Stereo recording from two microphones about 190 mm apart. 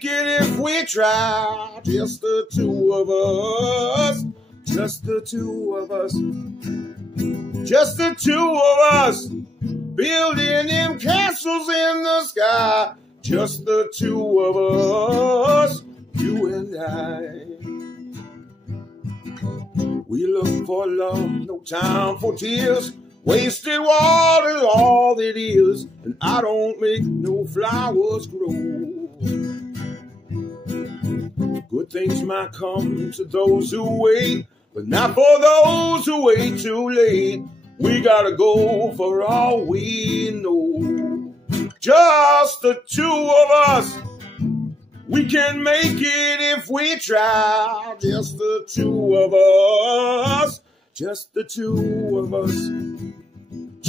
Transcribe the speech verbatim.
it if we try. Just the two of us. Just the two of us. Just the two of us. Building them castles in the sky. Just the two of us. You and I. We look for love, no time for tears. Wasted water's all it is. And I don't make no flowers grow. Good things might come to those who wait, but not for those who wait too late. We gotta go for all we know. Just the two of us. We can make it if we try. Just the two of us. Just the two of us.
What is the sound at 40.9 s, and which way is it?
Music, 20° left (ahead or behind).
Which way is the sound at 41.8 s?
Centre (ahead or behind).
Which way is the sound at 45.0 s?
Centre (ahead or behind).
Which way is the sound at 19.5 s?
25° left (ahead or behind).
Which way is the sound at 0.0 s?
Centre (ahead or behind).